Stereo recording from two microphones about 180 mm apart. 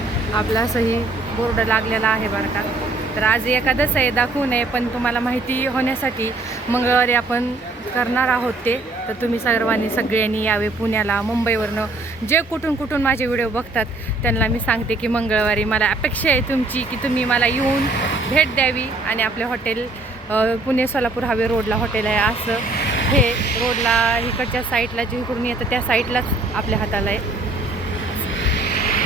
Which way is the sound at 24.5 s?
5° left (ahead or behind).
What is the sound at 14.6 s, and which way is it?
Speech, 5° left (ahead or behind).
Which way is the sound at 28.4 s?
70° left (ahead or behind).